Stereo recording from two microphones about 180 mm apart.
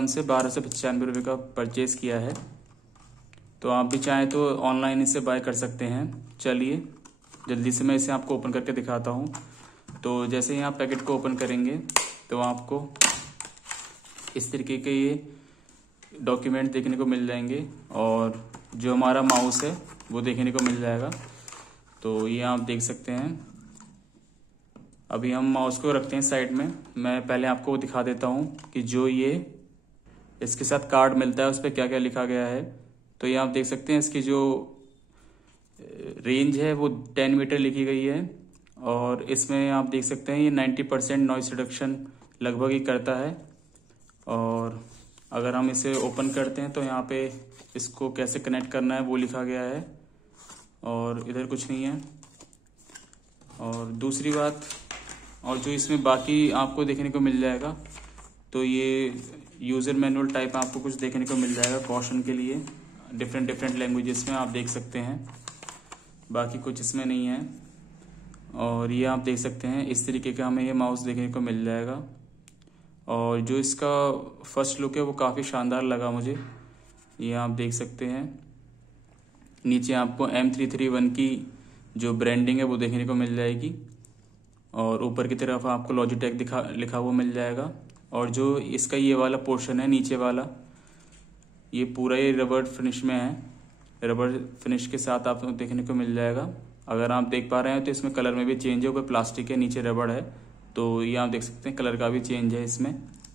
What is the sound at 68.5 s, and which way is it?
Speech, centre (ahead or behind).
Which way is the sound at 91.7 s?
Centre (ahead or behind).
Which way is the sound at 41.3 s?
Centre (ahead or behind).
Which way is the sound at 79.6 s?
Centre (ahead or behind).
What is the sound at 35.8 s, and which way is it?
A man's voice, centre (ahead or behind).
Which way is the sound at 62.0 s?
10° left (ahead or behind).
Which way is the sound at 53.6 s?
5° left (ahead or behind).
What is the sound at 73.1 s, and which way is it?
Speech, centre (ahead or behind).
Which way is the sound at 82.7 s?
Centre (ahead or behind).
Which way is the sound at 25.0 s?
Centre (ahead or behind).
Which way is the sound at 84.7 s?
Centre (ahead or behind).